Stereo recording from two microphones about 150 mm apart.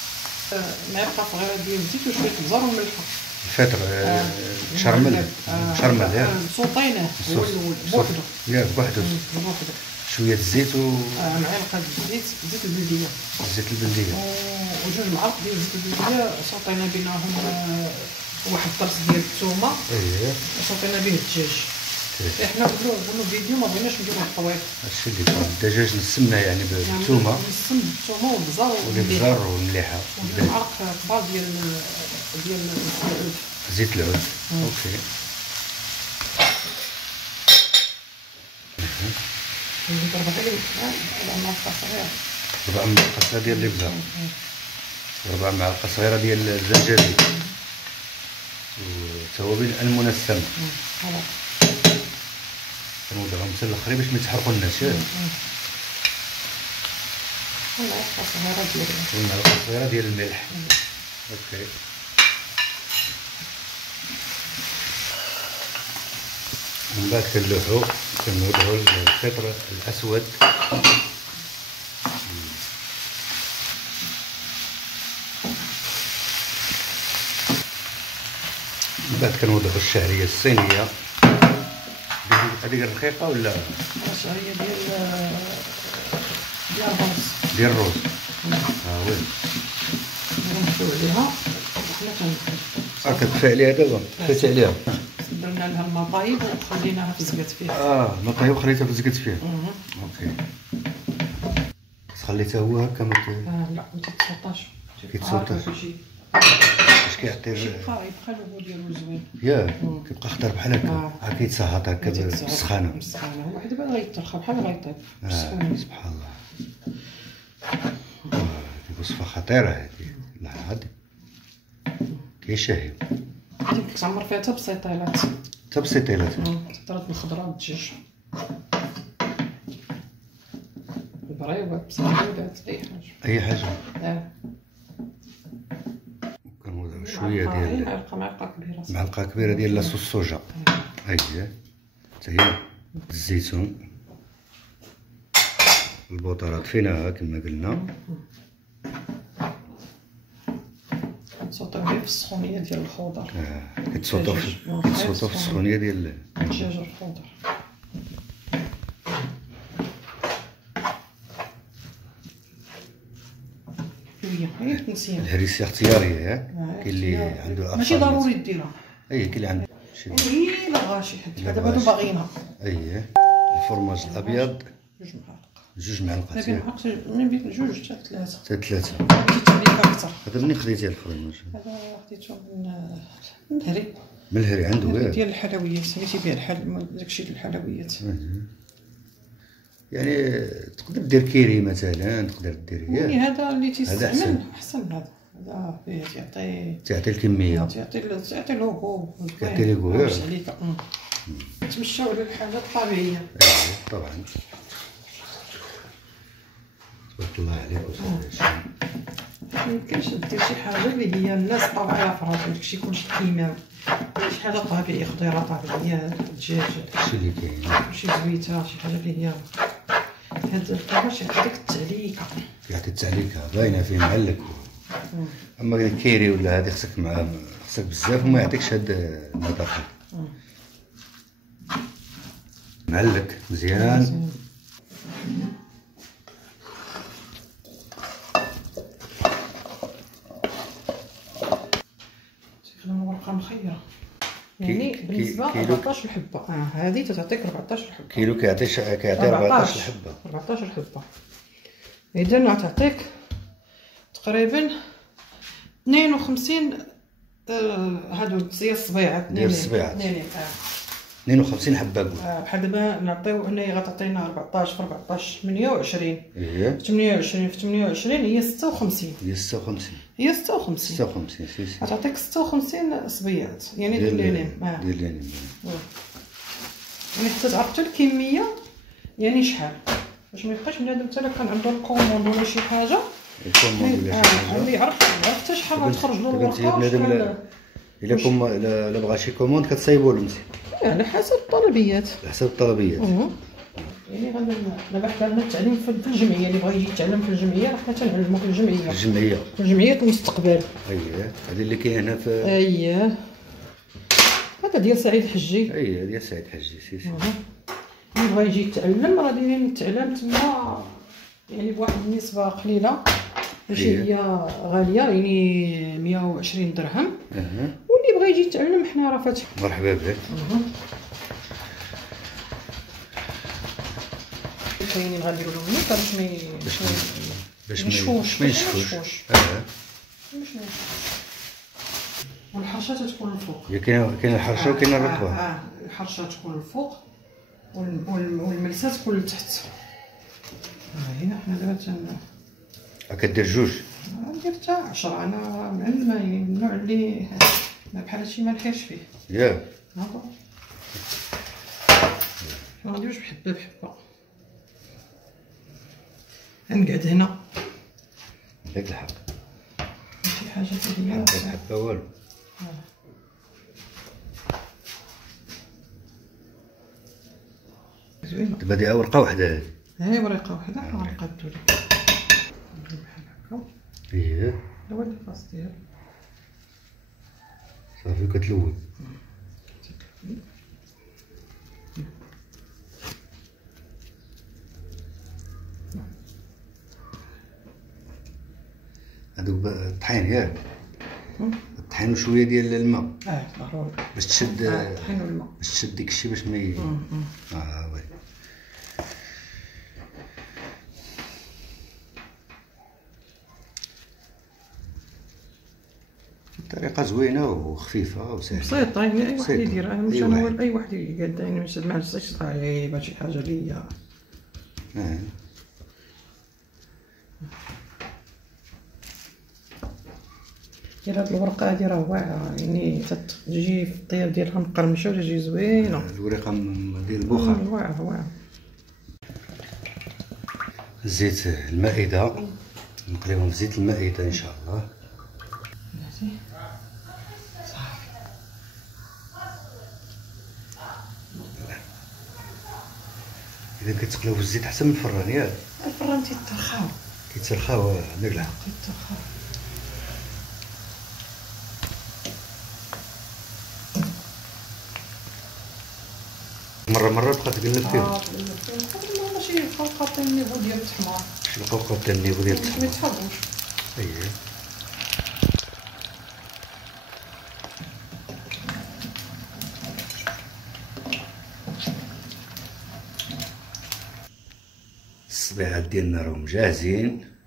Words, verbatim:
معلقه صغيره ديال الزيت وشويه البزر وملحه الفطر تشرمل تشرمل ياك صوطيناه هو الاول بوحدو ياك بوحدو بوحدو شويه الزيت و معلقه الزيت زيت البلديه زيت البلديه وجوج معالق ديال زيت البلديه صوطينا بينهم واحد الطرس ديال الثومه اييه صوطينا به الدجاج احنا قلنا قلنا فيديو ما بغيناش نديرو الحوايج هادشي اللي كان الدجاج نسمناه يعني بالثومه نسم بالثومه والبزار والبزار والمليحه معلق كبار ديال ديال العود زيت العود اوكي نضرب عليه ربع معلقه صغيره ربع معلقه صغيره ديال الابزار وربع معلقه صغيره ديال الزنجبيل والتوابل المنسمه خلاص كنوضعهم حتى الاخرين باش ما يتحرقوا لنا ياك معلقه صغيره ديال معلقه صغيره ديال الملح اوكي من بعد كنلوحو كنوضعو الفطر الاسود من بعد كنوضعو الشعريه الصينيه هذيك الرقيقه ولا الشعريه ديال ديال الرز ديال الرز اه وي نمشيو عليها حنا كنحطو كتدفع عليها دابا دفعتي عليها درنا لها المطايب وخليناها تزقات فيها اه المطايب خليتها تزقات فيها اوكي خليتها هو هكا ما اه لا ما تتسوطاش كيتسوطاش باش كيعطي يبقى يبقى اللون ديالو زوين ياك كيبقى خضر بحال هكا ها كيتسهط هكا بالسخانه بالسخانه هو دابا غيطرخ بحال غيطيب بالسخانه سبحان الله هذه وصفه خطيره هذه لا هادي كيشهي هذيك كتعمر فيها حتى بسيطيلات حتى بسيطيلات تطرد الخضره والدجاج البريوات بسيطيلات اي حاجه اي حاجه اه كنوضعو شويه ديال معلقه معلقه كبيره معلقه كبيره ديال لاصوص الصوجا اييه حتى هي الزيتون البوطرات فيناها كما قلنا كنصوطو في السخونيه ديال الخضر اه كتصوطو في كتصوطو في السخونيه ديال الدجاج والخضر الهريسه اختياريه ياك كاين اللي عنده ماشي ضروري ديرها اي كاين اللي عنده هي لا غاشي حيت دابا هادو باغيينها اييه الفرماج الابيض جوج معالق جوج معالق من بين جوج حتى ثلاثه حتى ثلاثه اكثر هذا منين خديتيه الفرماج هذا خديته من من الهري من الهري عنده ياك ديال الحلويات اللي تيبيع الحل داكشي ديال الحلويات يعني تقدر دير كيري مثلا تقدر دير ياك هذا اللي تيستعمل احسن هذا هذا فيه تيعطي تيعطي الكميه تيعطي تيعطي لوغو تيعطي لوغو ياك تمشاو للحاجه الطبيعيه طبعا تبارك الله عليك ما يمكنش دير شي حاجه اللي هي الناس طابعه في راسها داكشي كلشي كيما شي حاجه طبيعيه خضيره طبيعيه الدجاج داكشي اللي كاين شي زويته شي حاجه اللي هي هذا الفرماج يعطي ديك التعليكه يعطي التعليكه باينه فيه معلك اما الكيري ولا هذه خصك مع خصك بزاف وما يعطيكش هاد المذاق معلك مزيان تقريبا ورقه مخيره يعني بالنسبه أربعطاش الحبه. اه هذه تعطيك أربعطاش الحبه. كيلو كيعطي كيعطي أربعطاش الحبه. أربعطاش الحبه اذا غتعطيك تقريبا اثنين وخمسين هادو ديال الصبيعات ديال الصبيعات اثنين وخمسين حبه. قول اه بحال دابا نعطيو هنايا غتعطينا أربعطاش في أربعطاش ثمانية وعشرين. اييه ثمانية وعشرين في ثمانية وعشرين هي ستة وخمسين. هي ستة وخمسين هي ستة وخمسين ستة وخمسين غتعطيك ستة وخمسين صبيعات يعني ديال الليلين. اه ديال الليلين يعني حتى تعرفتوا الكميه يعني شحال باش ما يبقاش بنادم حتى كان عنده الكوموند ولا شي حاجه الكوموند ولا شي حاجه اللي يعرف يعرف حتى شحال غتخرج له الورقه. الا كم الا بغى شي كوموند كتصايبوا له انت على حسب الطلبيات على حسب الطلبيات. يعني غادي دابا حنا عندنا التعليم في الجمعيه اللي بغى يجي يتعلم في الجمعيه راه حنا تنعلمو في الجمعيه الجمعيه الجمعيه المستقبل. اييه هذه اللي كاين هنا في اييه هذا ديال سعيد حجي. اييه ديال سعيد حجي سي سي اللي بغى يجي يتعلم راه دايرين التعليم تما يعني بواحد النسبه قليله ماشي هي غاليه يعني مية وعشرين درهم. اها واللي بغى يجي يتعلم حنا راه فاتح. مرحبا بك. كاينين غنديروا لهم نوت باش ما باش ما ينشفوش ما ينشفوش. اه باش ما ينشفوش والحرشه تكون الفوق. هي كاينه كاينه الحرشه وكاينه الرطبه. اه الحرشه تكون الفوق والملسه تكون لتحت. هنا حنا دابا كدير جوج. ندير حتى عشرة. انا معلمه يعني من النوع اللي بحال هادشي ما نحيرش فيه. ياك هذا ما غنديروش بحبه بحبه. غنقعد هنا داك الحق شي حاجه فيها حبه والو. زوينه دابا دي ورقه وحده هذه. هاي ورقه وحده ورقه الدولي بحال هكا. اييه هذا هو الفاس ديالو صافي كتلوي. هادوك الطحين ياك الطحين وشويه ديال الماء. اه ضروري باش تشد الطحين والماء باش تشد ديك الشيء باش ما ي... اه وي طريقه زوينه وخفيفه وسهله بسيطه يعني اي واحد يدير. انا مش انا اي واحد يقاد يعني مش ما عرفتش صعيبه شي حاجه اللي هي اه ديال هاد الورقه هادي راه واعره يعني تجي في الطياب ديالها مقرمشه وتجي زوينه. الورقه ديال البخار واعره واعره. زيت المائده نقليهم في زيت المائده ان شاء الله. اذا كتقلاو في الزيت احسن من الفران ياك. الفران تيترخاو كيترخاو عندك الحق تيترخاو. مره مره تبقى تقلب فيهم. اه تقلب فيهم قبل ماشي يبقاو قاطين النيفو ديال التحمار. باش يبقاو قاطين النيفو ديال التحمار ما يتحرقوش. اييه الصبيعات ديالنا راهم جاهزين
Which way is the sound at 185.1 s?
45° right (ahead or behind).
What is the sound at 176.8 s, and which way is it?
Speech, 60° right (ahead or behind).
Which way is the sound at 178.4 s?
Centre (ahead or behind).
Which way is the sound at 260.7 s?
Centre (ahead or behind).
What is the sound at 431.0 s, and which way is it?
Speech, 5° right (ahead or behind).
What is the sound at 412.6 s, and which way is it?
Speech, 25° right (ahead or behind).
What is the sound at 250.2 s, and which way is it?
A woman's voice, 55° left (ahead or behind).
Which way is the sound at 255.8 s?
45° left (ahead or behind).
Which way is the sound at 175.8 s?
5° right (ahead or behind).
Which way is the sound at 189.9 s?
10° right (ahead or behind).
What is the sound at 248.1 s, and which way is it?
Speech, 5° right (ahead or behind).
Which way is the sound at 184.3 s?
5° right (ahead or behind).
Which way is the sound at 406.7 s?
20° right (ahead or behind).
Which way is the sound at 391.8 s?
25° right (ahead or behind).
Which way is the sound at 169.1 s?
10° right (ahead or behind).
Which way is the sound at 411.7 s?
10° right (ahead or behind).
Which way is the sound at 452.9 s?
20° left (ahead or behind).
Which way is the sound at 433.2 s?
20° right (ahead or behind).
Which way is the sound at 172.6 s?
10° right (ahead or behind).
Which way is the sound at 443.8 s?
Centre (ahead or behind).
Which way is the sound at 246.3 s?
65° left (ahead or behind).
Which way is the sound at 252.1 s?
65° left (ahead or behind).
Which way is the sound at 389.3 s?
20° right (ahead or behind).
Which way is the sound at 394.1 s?
30° right (ahead or behind).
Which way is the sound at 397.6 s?
15° right (ahead or behind).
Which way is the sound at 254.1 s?
55° left (ahead or behind).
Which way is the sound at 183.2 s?
50° right (ahead or behind).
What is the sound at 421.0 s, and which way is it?
Speech, 30° right (ahead or behind).